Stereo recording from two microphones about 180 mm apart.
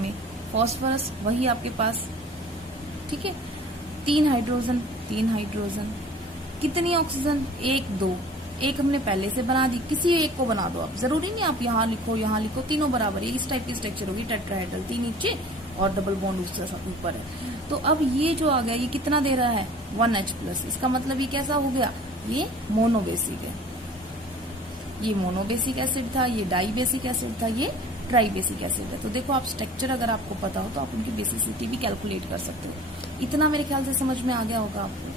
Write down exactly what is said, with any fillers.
में फॉस्फोरस वही आपके पास, ठीक है। तीन हाइड्रोजन तीन हाइड्रोजन, कितनी ऑक्सीजन, एक दो, एक हमने पहले से बना दी, किसी एक को बना दो आप, जरूरी नहीं आप यहाँ लिखो यहाँ लिखो, तीनों बराबर है, इस टाइप की स्ट्रक्चर होगी टेट्राहेड्रल, तीन नीचे और डबल बॉन्ड ऊपर है। तो अब ये जो आ गया ये कितना दे रहा है, वन एच प्लस, इसका मतलब ये कैसा हो गया, ये मोनोबेसिक है, ये मोनोबेसिक एसिड था, ये डाइबेसिक एसिड था, ये ट्राइबेसिक एसिड है। तो देखो आप स्ट्रक्चर अगर आपको पता हो तो आप उनकी बेसिसिटी भी कैलकुलेट कर सकते हो। इतना मेरे ख्याल से समझ में आ गया होगा आपको।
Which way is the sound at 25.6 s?
25° right (ahead or behind).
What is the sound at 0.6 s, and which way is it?
A woman's voice, 35° right (ahead or behind).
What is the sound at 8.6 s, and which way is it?
A woman's voice, 25° right (ahead or behind).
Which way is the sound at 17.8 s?
30° right (ahead or behind).